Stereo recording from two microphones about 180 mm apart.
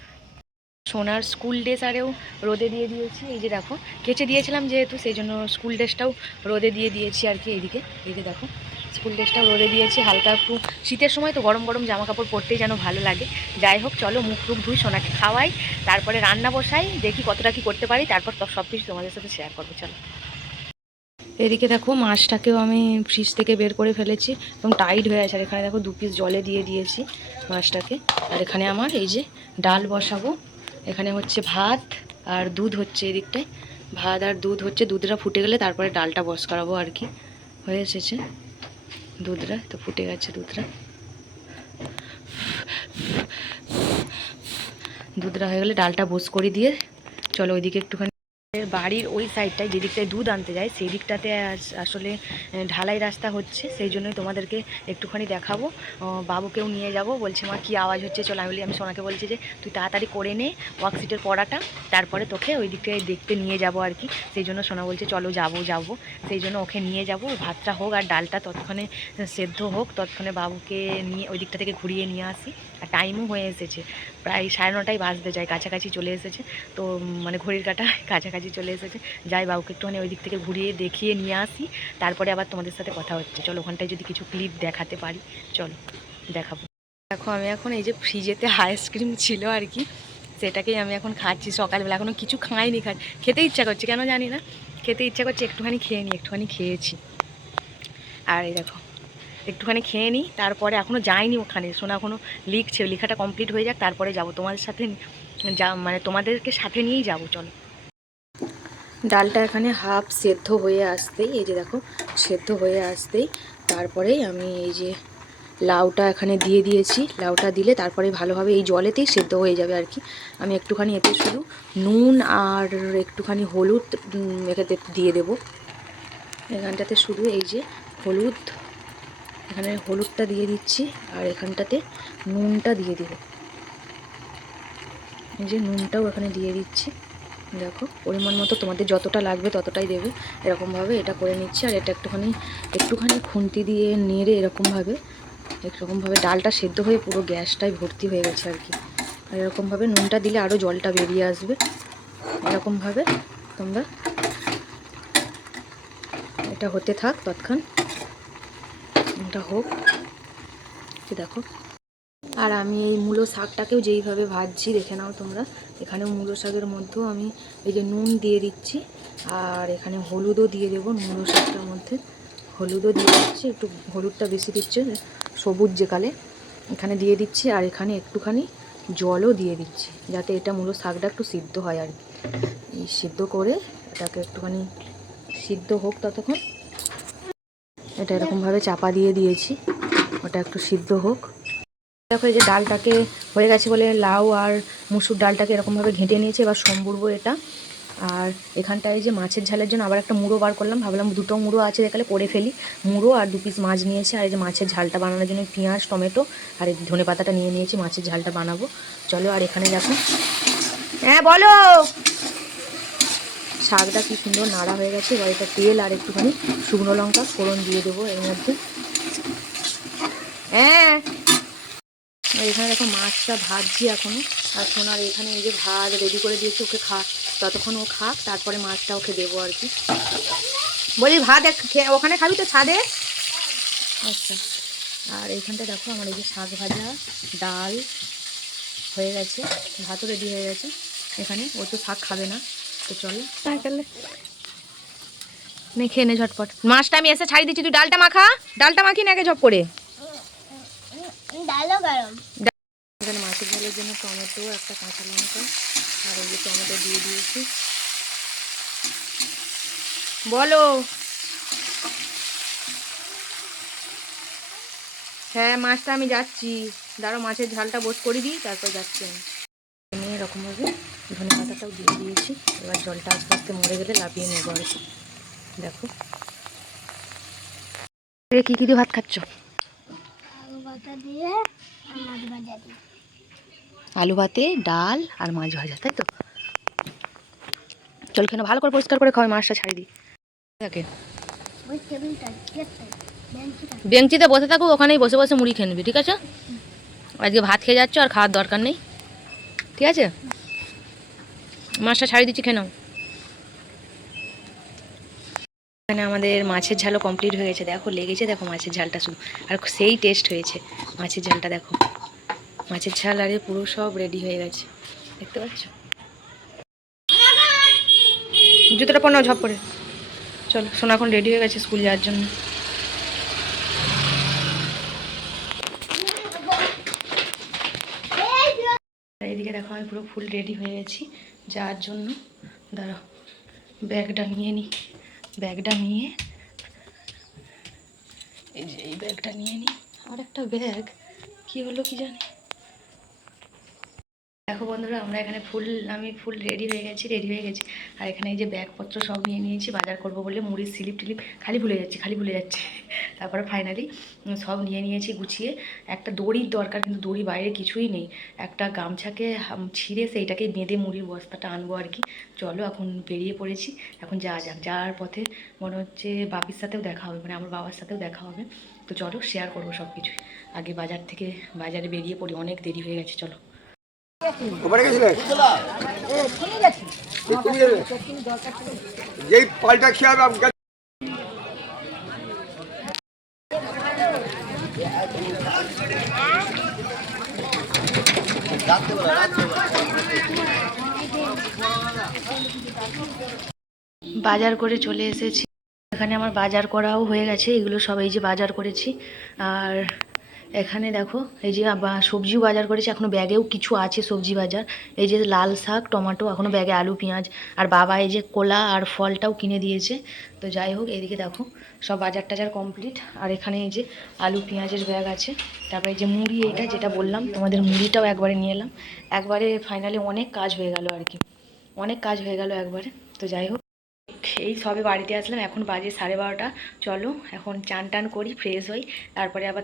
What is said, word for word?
সোনার school dress আরেও রোদে দিয়ে দিয়েছি। এই যে দেখো কেচে দিয়েছিলাম যেহেতু সেই জন্য স্কুল ড্রেসটাও রোদে দিয়ে দিয়েছি আর কি। এইদিকে এই যে দেখো স্কুল ড্রেসটাও রোদে দিয়েছি। হালকা একটু শীতের সময় তো গরম গরম জামা কাপড় পরতেই যেন ভালো লাগে। যাই হোক চলো মুখ টুক ধুই, সোনাকে খাওয়াই, তারপরে রান্না বসাই, দেখি কতটা কি করতে পারি, তারপর সব কিছু তোমাদের সাথে শেয়ার করবো। চলো এদিকে দেখো মাছটাকেও আমি ফ্রিজ থেকে বের করে ফেলেছি, একদম টাইট হয়ে আছে। আর এখানে দেখো দু পিস জলে দিয়ে দিয়েছি মাছটাকে। আর এখানে আমার এই যে ডাল বসাবো, এখানে হচ্ছে ভাত আর দুধ হচ্ছে, এদিকটায় ভাত আর দুধ হচ্ছে। দুধটা ফুটে গেলে তারপরে ডালটা বস করাবো আর কি। হয়ে এসেছে দুধটা, তো ফুটে গেছে দুধটা, দুধটা হয়ে গেলে ডালটা বস করে দিয়ে চলো ওইদিকে একটুখানি বাড়ির ওই সাইডটায় যে দিকটায় দুধ আনতে যায় সেই দিকটাতে আসলে ঢালাই রাস্তা হচ্ছে, সেই জন্যই তোমাদেরকে একটুখানি দেখাবো। বাবুকেও নিয়ে যাব, বলছে মা কী আওয়াজ হচ্ছে চলো। আমি বলি আমি সোনাকে বলছি যে তুই তাড়াতাড়ি করে নে ওয়ার্কশিটের পড়াটা, তারপরে তোকে ওই দিকটায় দেখতে নিয়ে যাব আর কি। সেই জন্য সোনা বলছে চলো যাবো যাবো সেই জন্য ওকে নিয়ে যাব। ভাতটা হোক আর ডালটা ততক্ষণে সেদ্ধ হোক, ততক্ষণে বাবুকে নিয়ে ওই দিকটা থেকে ঘুরিয়ে নিয়ে আসি। আর টাইমও হয়ে এসেছে, প্রায় সাড়ে নটায় বাজতে যায়, কাছাকাছি চলে এসেছে। তো মানে ঘড়ির কাঁটা কাছাকাছি চলে এসেছে। যাই বাবুকে একটুখানি ওই দিক থেকে ঘুরিয়ে দেখিয়ে নিয়ে আসি, তারপরে আবার তোমাদের সাথে কথা হচ্ছে। চলো ওখানটায় যদি কিছু ক্লিপ দেখাতে পারি চলো দেখাবো। দেখো আমি এখন এই যে ফ্রিজেতে আইসক্রিম ছিল আর কি, সেটাকেই আমি এখন খাচ্ছি সকালবেলা। এখনও কিছু খাইনি, খাই খেতে ইচ্ছা করছে কেন জানি না, খেতে ইচ্ছা করছে, একটুখানি খেয়ে নিই। একটুখানি খেয়েছি আর এই দেখো একটুখানি খেয়ে নিই, তারপরে এখনও যাইনি ওখানে। সোনা এখনও লিখছে, লেখাটা কমপ্লিট হয়ে যাক তারপরে যাব তোমাদের সাথে, যা মানে তোমাদেরকে সাথে নিয়েই যাবো। চলো ডালটা এখানে হাফ সেদ্ধ হয়ে আসতেই এই যে দেখো সেদ্ধ হয়ে আসতেই তারপরেই আমি এই যে লাউটা এখানে দিয়ে দিয়েছি। লাউটা দিলে তারপরে ভালোভাবে এই জলেতেই সেদ্ধ হয়ে যাবে আর কি। আমি একটুখানি এতে শুধু নুন আর একটুখানি হলুদ এখানে দিয়ে দেবো। এখানটাতে শুধু এই যে হলুদ, এখানে হলুদটা দিয়ে দিচ্ছি আর এখানটাতে নুনটা দিয়ে দেবো। এই যে নুনটাও এখানে দিয়ে দিচ্ছি, দেখো পরিমাণ মতো তোমাদের যতটা লাগবে ততটাই দেবে। এরকমভাবে এটা করে নিচ্ছি। আর এটা একটুখানি একটুখানি খুন্তি দিয়ে নেড়ে এরকমভাবে এরকমভাবে ডালটা সেদ্ধ হয়ে পুরো গ্যাসটাই ভর্তি হয়ে গেছে আর কি। আর এরকমভাবে নুনটা দিলে আরও জলটা বেরিয়ে আসবে। এরকমভাবে তোমরা এটা হতে থাক তৎক্ষণ, এটা হোক দেখো। আর আমি এই মূলো শাকটাকেও যেইভাবে ভাজছি দেখে নাও তোমরা। এখানেও মূলো শাকের মধ্যেও আমি এই যে নুন দিয়ে দিচ্ছি আর এখানে হলুদও দিয়ে দেবো। মূলো শাকটার মধ্যে হলুদও দিয়ে দিচ্ছি, একটু হলুদটা বেশি দিচ্ছে সবুজ যে কালে, এখানে দিয়ে দিচ্ছি। আর এখানে একটুখানি জলও দিয়ে দিচ্ছি যাতে এটা মূলো শাকটা একটু সিদ্ধ হয় আর কি। এই সিদ্ধ করে এটাকে একটুখানি সিদ্ধ হোক ততক্ষণ। এটা এরকমভাবে চাপা দিয়ে দিয়েছি, ওটা একটু সিদ্ধ হোক। দেখো এই যে ডালটাকে হয়ে গেছে বলে লাউ আর মুসুর ডালটাকে এরকমভাবে ঘেঁটে নিয়েছি। এবার সম্বুরবো এটা। আর এখানটায় যে মাছের ঝালের জন্য আবার একটা মুড়ো বার করলাম, ভাবলাম দুটো মুড়ো আছে দেখালে করে ফেলি। মুড়ো আর দু পিস মাছ নিয়েছি। আর এই যে মাছের ঝালটা বানানোর জন্য পেঁয়াজ টমেটো আর এই ধনে পাতাটা নিয়ে নিয়েছি, মাছের ঝালটা বানাবো চলো। আর এখানে দেখো, হ্যাঁ বলো, শাকটা কি সুন্দর নাড়া হয়ে গেছে। এবার এটা তেল আর একটুখানি শুকনো লঙ্কা ফোড়ন দিয়ে দেবো এর মধ্যে। হ্যাঁ আর এখানে দেখো মাছটা ভাজছি এখনও। আর সোনার এখানে এই যে ভাত রেডি করে দিয়েছি, ওকে খা ততক্ষণ ও খাক, তারপরে মাছটা ওকে দেবো আর কি। বলি ভাত ওখানে খাবি তো ছাদে? আচ্ছা। আর এইখানটা দেখো আমার এই যে শাক ভাজা, ডাল হয়ে গেছে, ভাতও রেডি হয়ে গেছে। এখানে ও তো শাক খাবে না, তো চলো তাহলে খেয়ে নে ঝটপট। মাছটা আমি এসে ছাড়িয়ে দিচ্ছি, তুই ডালটা মাখা। ডালটা মাখি না আগে ঝপ করে। ডালও গরম। এখানে মাছের ঝোলের জন্য টমেটো, একটা কাঁচা লঙ্কা আর এই যে টমেটো দিয়ে দিয়েছি। বলো। হ্যাঁ মাছটা আমি যাচ্ছি, দাঁড়ো মাছের ঝালটা বোট করে দিই, তারপর যাচ্ছি আমি। নিয়ে এরকমভাবে ধনে পাতাটাও দিয়ে দিয়েছি। এবার জলটা আস্তে আস্তে মরে গেলে লাভিয়ে নেবো আর কি। দেখো কি কি দিয়ে ভাত খাচ্ছ? আলু ভাতে ডাল আর মাছ ভাজা, তাই তো? চল কেন ভালো করে পরিষ্কার করে খাওয়াই, মাছটা ছাড়ি দিই। বেঞ্চিতে বসে থাকুক, ওখানেই বসে বসে মুড়ি খেয়ে নেবে, ঠিক আছে? আজকে ভাত খেয়ে যাচ্ছ, আর খাওয়ার দরকার নেই, ঠিক আছে? মাছটা ছাড়ি দিচ্ছি, খেয়ে নাও। এখানে আমাদের মাছের ঝালও কমপ্লিট হয়ে গেছে। দেখো লেগেছে, দেখো মাছের ঝালটা শুধু, আর সেই টেস্ট হয়েছে মাছের ঝালটা। দেখো মাছের ঝাল আরে পুরো সব রেডি হয়ে গেছে, দেখতে পাচ্ছ? জুতোটা পর নাও ঝপ করে। চলো সোনা এখন রেডি হয়ে গেছে স্কুল যাওয়ার জন্য। এইদিকে দেখো আমি পুরো ফুল রেডি হয়ে গেছি যাওয়ার জন্য। দাঁড়াও ব্যাগটা নিয়ে নিই, ব্যাগটা নিয়ে এই যে এই ব্যাগটা নিয়ে নিই। আর একটা ব্যাগ কি হলো কি জানি। দেখো বন্ধুরা আমরা এখানে ফুল আমি ফুল রেডি হয়ে গেছি রেডি হয়ে গেছি আর এখানে এই যে ব্যাগপত্র সব নিয়ে নিয়েছি বাজার করবো বলে। মুড়ির স্লিপ টিলিপ খালি ভুলে যাচ্ছি খালি ভুলে যাচ্ছি তারপরে ফাইনালি সব নিয়ে নিয়েছি গুছিয়ে। একটা দড়ির দরকার, কিন্তু দড়ি বাইরে কিছুই নেই। একটা গামছাকে ছিঁড়ে সেইটাকে বেঁধে মুড়ির বস্তাটা আনবো আর কি। চলো এখন বেরিয়ে পড়েছি, এখন যাওয়া যাক। যাওয়ার পথে মনে হচ্ছে বাপির সাথেও দেখা হবে, মানে আমার বাবার সাথেও দেখা হবে। তো চলো শেয়ার করবো সব কিছু। আগে বাজার থেকে বাজারে বেরিয়ে পড়ি, অনেক দেরি হয়ে গেছে। চলো যেই পাল্টা খেয়ে হবে বাজার করে চলে এসেছি। এখানে আমার বাজার করাও হয়ে গেছে। এগুলো সব এই যে বাজার করেছি। আর এখানে দেখো এই যে সবজিও বাজার করেছি, এখনও ব্যাগেও কিছু আছে সবজি বাজার। এই যে লাল শাক টমেটো এখনও ব্যাগে, আলু পেঁয়াজ। আর বাবা এই যে কলা আর ফলটাও কিনে দিয়েছে। তো যাই হোক এইদিকে দেখো সব বাজার টাজার কমপ্লিট। আর এখানে এই যে আলু পেঁয়াজের ব্যাগ আছে। তারপরে এই যে মুড়ি, এইটা যেটা বললাম তোমাদের, মুড়িটাও একবারে নিয়ে এলাম। একবারে ফাইনালি অনেক কাজ হয়ে গেল আর কি, অনেক কাজ হয়ে গেল একবারে। তো যাই হোক এই সবে বাড়িতে আসলাম, এখন বাজে সাড়ে বারোটা। চলো এখন চান টান করি, ফ্রেশ হই, তারপরে আবার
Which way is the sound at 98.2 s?
Centre (ahead or behind).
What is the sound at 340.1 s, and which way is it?
Speech, 25° left (ahead or behind).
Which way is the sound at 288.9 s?
15° left (ahead or behind).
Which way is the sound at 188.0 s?
10° right (ahead or behind).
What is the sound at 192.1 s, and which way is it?
Speech, 15° right (ahead or behind).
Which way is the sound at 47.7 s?
Centre (ahead or behind).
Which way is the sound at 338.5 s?
10° left (ahead or behind).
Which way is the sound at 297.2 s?
Centre (ahead or behind).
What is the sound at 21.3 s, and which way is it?
Speech, 15° right (ahead or behind).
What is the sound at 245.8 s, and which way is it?
Speech, centre (ahead or behind).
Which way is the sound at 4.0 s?
Centre (ahead or behind).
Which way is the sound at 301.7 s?
Centre (ahead or behind).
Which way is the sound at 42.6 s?
5° right (ahead or behind).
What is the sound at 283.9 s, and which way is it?
Speech, 40° left (ahead or behind).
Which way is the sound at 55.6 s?
10° right (ahead or behind).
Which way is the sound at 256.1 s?
Centre (ahead or behind).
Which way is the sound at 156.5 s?
Centre (ahead or behind).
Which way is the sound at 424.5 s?
10° left (ahead or behind).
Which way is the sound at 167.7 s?
30° right (ahead or behind).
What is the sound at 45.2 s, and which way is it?
Speech, centre (ahead or behind).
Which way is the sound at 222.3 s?
5° right (ahead or behind).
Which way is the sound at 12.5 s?
Centre (ahead or behind).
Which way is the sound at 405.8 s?
5° left (ahead or behind).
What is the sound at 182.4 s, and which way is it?
Speech, 20° right (ahead or behind).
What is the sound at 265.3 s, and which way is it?
Frying, 10° right (ahead or behind).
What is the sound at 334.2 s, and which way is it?
A woman's voice, 5° left (ahead or behind).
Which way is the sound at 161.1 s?
5° right (ahead or behind).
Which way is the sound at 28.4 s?
5° right (ahead or behind).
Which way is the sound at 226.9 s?
15° right (ahead or behind).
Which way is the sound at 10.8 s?
Centre (ahead or behind).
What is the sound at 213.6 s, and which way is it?
Speech, 20° right (ahead or behind).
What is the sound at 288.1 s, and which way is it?
Speech, 30° left (ahead or behind).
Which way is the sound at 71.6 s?
40° right (ahead or behind).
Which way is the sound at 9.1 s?
20° right (ahead or behind).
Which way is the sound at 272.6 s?
10° right (ahead or behind).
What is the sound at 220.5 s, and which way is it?
Frying, 20° right (ahead or behind).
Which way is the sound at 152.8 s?
Centre (ahead or behind).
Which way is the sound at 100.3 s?
10° left (ahead or behind).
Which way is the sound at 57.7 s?
10° left (ahead or behind).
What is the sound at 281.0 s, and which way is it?
A child's voice, 15° left (ahead or behind).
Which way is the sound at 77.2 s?
5° left (ahead or behind).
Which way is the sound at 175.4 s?
15° right (ahead or behind).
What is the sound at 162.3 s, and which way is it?
A woman's voice, 20° right (ahead or behind).